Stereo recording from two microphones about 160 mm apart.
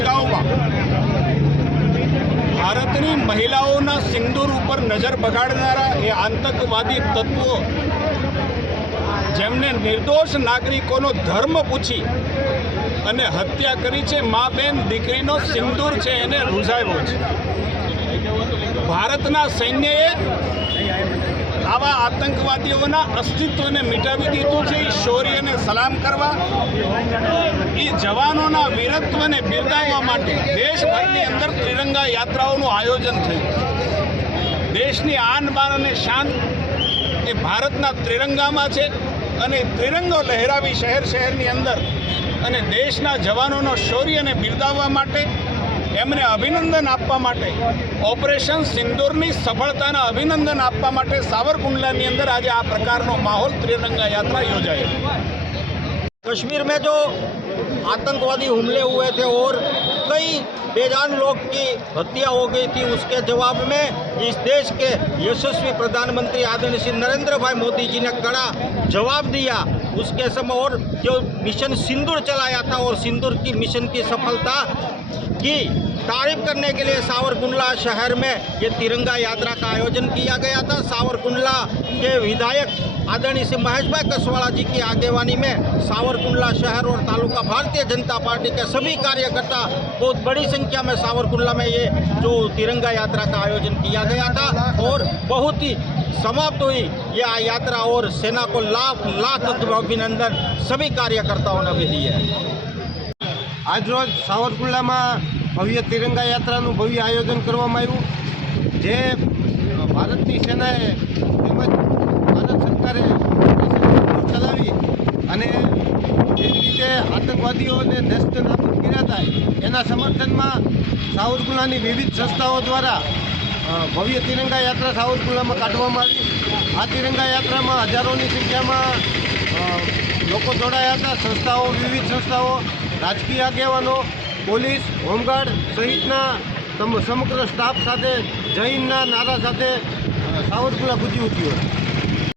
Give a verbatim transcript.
ભારતની મહિલાઓના સિંદૂર ઉપર નજર બગાડનારા એ આતંકવાદી તત્વો જેમને નિર્દોષ નાગરિકોનો ધર્મ પૂછી અને હત્યા કરી છે, મા બેન દીકરીનો સિંદૂર છે એને રૂઝાવ્યો છે. ભારતના સૈન્યએ આવા આતંકવાદીઓના અસ્તિત્વને મિટાવી દીધું છે. એ શૌર્યને સલામ કરવા, એ જવાનોના વીરત્વને બિરદાવવા માટે દેશભરની અંદર ત્રિરંગા યાત્રાઓનું આયોજન થયું. દેશની આન બાન અને શાન એ ભારતના ત્રિરંગામાં છે અને ત્રિરંગો લહેરાવી શહેર શહેરની અંદર અને દેશના જવાનોનો શૌર્યને બિરદાવવા માટે, એમને અભિનંદન આપવા માટે, ઓપરેશન સિંદૂરની સફળતાના અભિનંદન આપવા માટે સાવરકુંડલાની અંદર આજે આ પ્રકારનો માહોલ ત્રિરંगा यात्रा योजाई. कश्मीर में जो आतंकवादी हमले हुए थे और कई बेजान लोग की हत्या हो गई थी, उसके जवाब में इस देश के यशस्वी प्रधानमंत्री आदरणीय श्री नरेंद्र भाई मोदी जी ने कड़ा जवाब दिया. उसके समय और जो मिशन सिंदूर चलाया था और सिंदूर की मिशन की सफलता की तारीफ करने के लिए सावरकुंडला शहर में ये तिरंगा यात्रा का आयोजन किया गया था. सावरकुंडला के विधायक आदरणीय श्री महेश भाई कसवाड़ा जी की आगेवानी में सावरकुंडला शहर और तालुका भारतीय जनता पार्टी के सभी कार्यकर्ता बहुत बड़ी संख्या में सावरकुंडला में ये जो तिरंगा यात्रा का आयोजन किया गया था और बहुत ही समाप्त हुई यह यात्रा और सेना को लाख लाख अभिनंदन सभी कार्यकर्ताओं ने भी दिए. आज रोज सावरकुंडला में भव्य तिरंगा यात्रा भव्य आयोजन करवामां आव्युं, जे भारतनी सेनाए તેમજ ભારત સરકારે ચલાવી અને જેવી રીતે આતંકવાદીઓને નષ્ટ નાબૂદ કર્યા હતા એના સમર્થનમાં સાવરકુંડલાની વિવિધ સંસ્થાઓ દ્વારા ભવ્ય તિરંગા યાત્રા સાવરકુંડલામાં કાઢવામાં આવી. આ તિરંગા યાત્રામાં હજારોની સંખ્યામાં લોકો જોડાયા હતા. સંસ્થાઓ, વિવિધ સંસ્થાઓ, રાજકીય આગેવાનો, પોલીસ, હોમગાર્ડ સહિતના સમગ્ર સ્ટાફ સાથે જય હિન્દના નારા સાથે સાવરકુંડલા ગુંજી ઉઠ્યું.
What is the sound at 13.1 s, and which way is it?
Speech, 30° right (ahead or behind).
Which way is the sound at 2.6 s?
30° right (ahead or behind).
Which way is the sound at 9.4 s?
40° right (ahead or behind).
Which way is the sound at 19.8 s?
35° right (ahead or behind).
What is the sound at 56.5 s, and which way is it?
Speech, 5° right (ahead or behind).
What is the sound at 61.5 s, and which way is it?
A man's voice, 5° right (ahead or behind).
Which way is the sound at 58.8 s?
30° right (ahead or behind).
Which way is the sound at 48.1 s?
30° right (ahead or behind).